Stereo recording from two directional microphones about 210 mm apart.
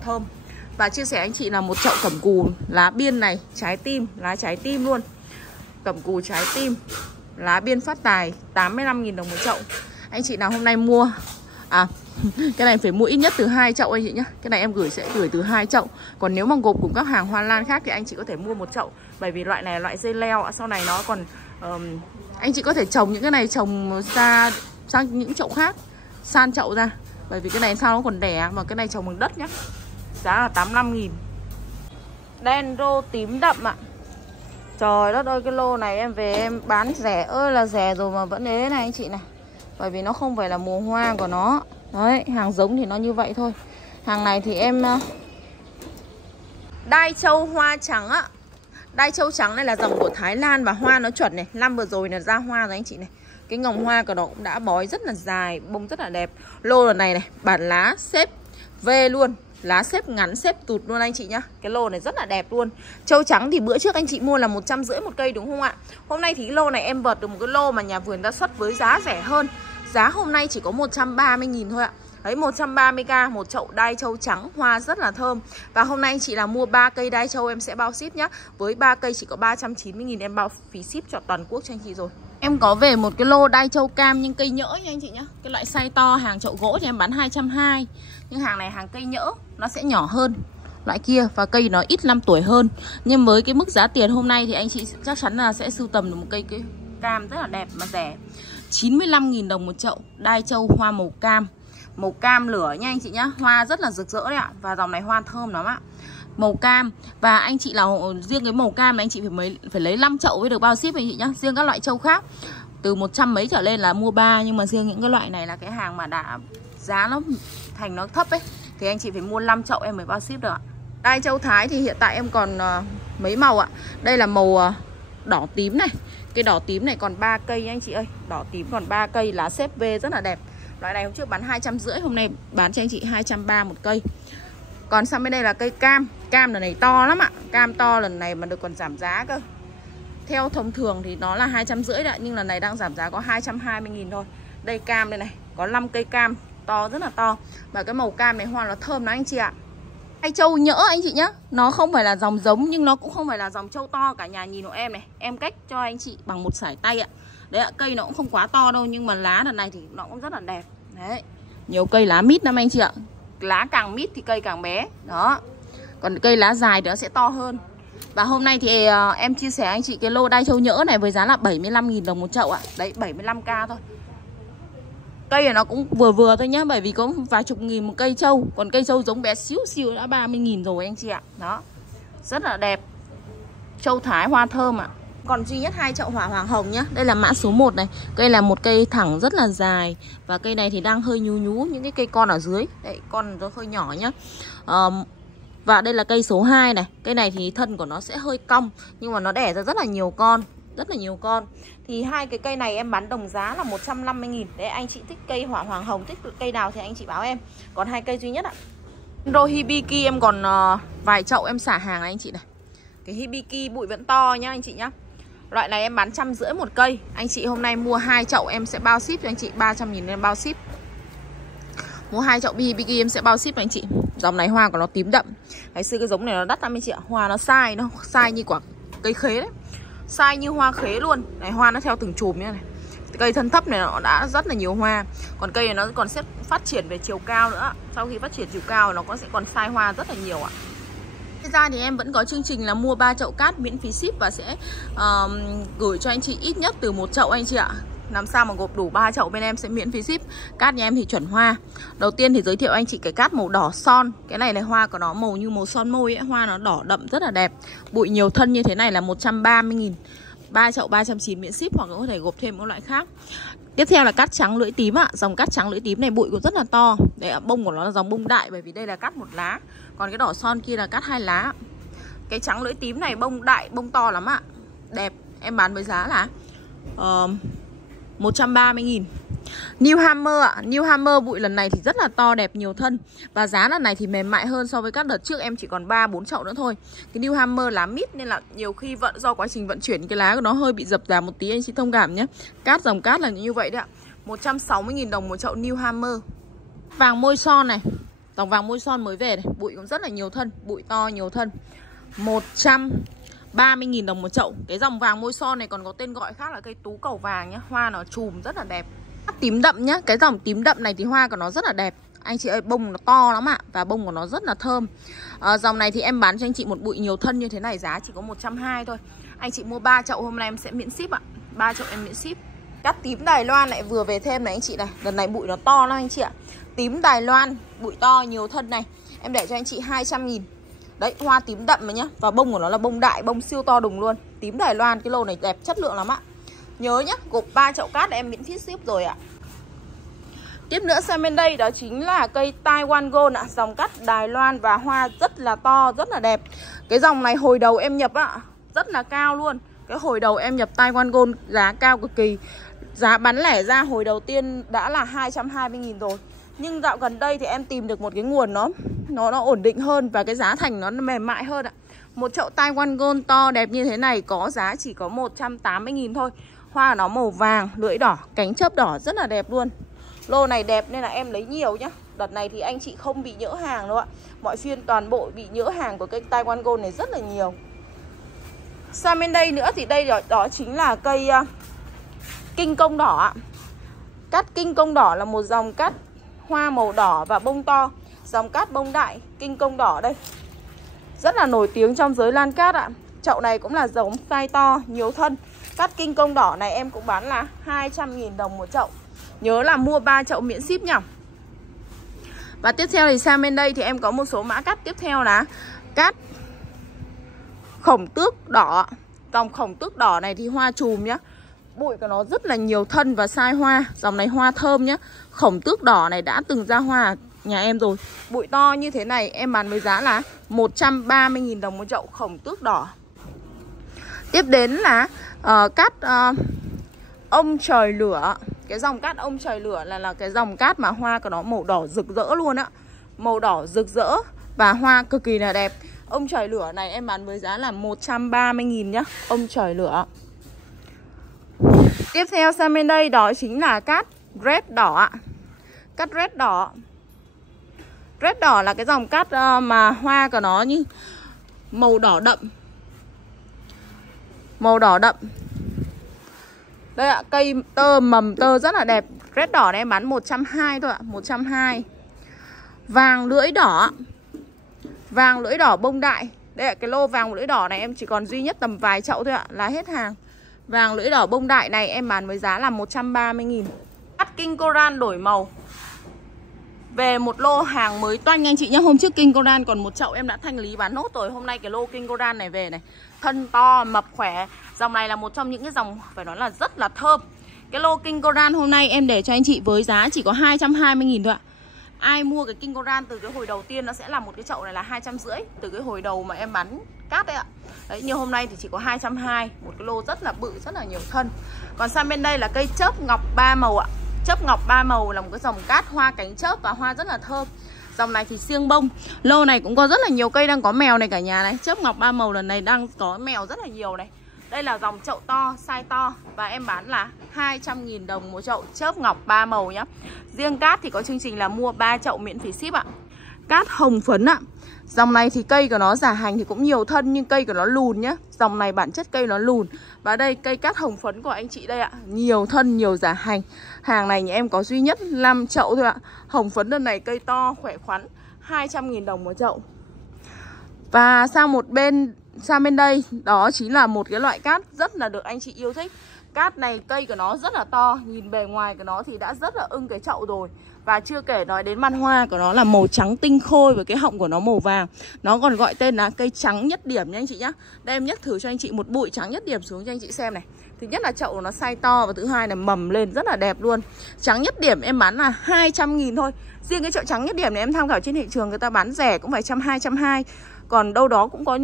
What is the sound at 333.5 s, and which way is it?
A man's voice, 5° left (ahead or behind).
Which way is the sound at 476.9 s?
10° left (ahead or behind).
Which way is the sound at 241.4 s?
15° left (ahead or behind).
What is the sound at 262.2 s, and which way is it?
A woman's voice, 25° left (ahead or behind).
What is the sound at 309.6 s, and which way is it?
A woman's voice, 20° left (ahead or behind).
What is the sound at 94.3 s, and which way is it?
A woman's voice, 20° left (ahead or behind).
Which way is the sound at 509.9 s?
15° left (ahead or behind).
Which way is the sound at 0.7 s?
15° left (ahead or behind).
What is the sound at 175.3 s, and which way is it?
A woman's voice, 10° left (ahead or behind).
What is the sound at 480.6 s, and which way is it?
A woman's voice, 15° left (ahead or behind).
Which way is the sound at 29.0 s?
5° left (ahead or behind).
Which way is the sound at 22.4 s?
20° left (ahead or behind).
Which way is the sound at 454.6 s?
15° left (ahead or behind).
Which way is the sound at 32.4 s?
5° left (ahead or behind).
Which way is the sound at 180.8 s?
15° left (ahead or behind).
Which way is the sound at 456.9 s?
5° left (ahead or behind).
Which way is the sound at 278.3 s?
35° left (ahead or behind).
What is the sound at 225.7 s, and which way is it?
Speech, 10° left (ahead or behind).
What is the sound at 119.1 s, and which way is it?
A woman's voice, 10° left (ahead or behind).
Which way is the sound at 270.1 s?
20° left (ahead or behind).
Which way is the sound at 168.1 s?
25° left (ahead or behind).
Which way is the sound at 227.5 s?
10° left (ahead or behind).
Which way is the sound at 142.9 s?
15° left (ahead or behind).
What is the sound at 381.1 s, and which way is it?
A woman's voice, 10° left (ahead or behind).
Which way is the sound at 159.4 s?
20° left (ahead or behind).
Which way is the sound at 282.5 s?
30° left (ahead or behind).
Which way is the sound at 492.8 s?
15° left (ahead or behind).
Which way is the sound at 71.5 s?
20° left (ahead or behind).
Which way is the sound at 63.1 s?
15° left (ahead or behind).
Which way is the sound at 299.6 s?
15° left (ahead or behind).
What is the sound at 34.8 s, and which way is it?
A woman's voice, 10° left (ahead or behind).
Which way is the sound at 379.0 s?
10° left (ahead or behind).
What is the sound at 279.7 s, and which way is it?
A woman's voice, 15° left (ahead or behind).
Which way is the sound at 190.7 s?
25° left (ahead or behind).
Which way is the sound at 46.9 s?
5° left (ahead or behind).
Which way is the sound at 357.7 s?
20° left (ahead or behind).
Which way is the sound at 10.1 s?
15° left (ahead or behind).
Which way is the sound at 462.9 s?
15° left (ahead or behind).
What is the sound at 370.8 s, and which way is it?
A woman's voice, 10° left (ahead or behind).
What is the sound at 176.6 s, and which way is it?
A woman's voice, 25° left (ahead or behind).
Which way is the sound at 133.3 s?
25° left (ahead or behind).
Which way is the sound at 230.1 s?
5° left (ahead or behind).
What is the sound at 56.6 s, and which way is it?
Speech, 20° left (ahead or behind).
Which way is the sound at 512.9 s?
25° left (ahead or behind).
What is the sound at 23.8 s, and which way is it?
A woman's voice, 20° left (ahead or behind).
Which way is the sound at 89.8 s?
20° left (ahead or behind).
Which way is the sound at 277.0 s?
35° left (ahead or behind).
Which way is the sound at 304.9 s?
25° left (ahead or behind).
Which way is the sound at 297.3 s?
25° left (ahead or behind).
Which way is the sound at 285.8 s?
10° left (ahead or behind).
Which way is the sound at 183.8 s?
Centre (ahead or behind).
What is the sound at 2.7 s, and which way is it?
A woman's voice, 20° left (ahead or behind).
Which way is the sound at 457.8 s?
20° left (ahead or behind).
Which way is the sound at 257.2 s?
20° left (ahead or behind).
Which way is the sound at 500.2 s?
15° left (ahead or behind).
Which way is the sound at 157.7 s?
25° left (ahead or behind).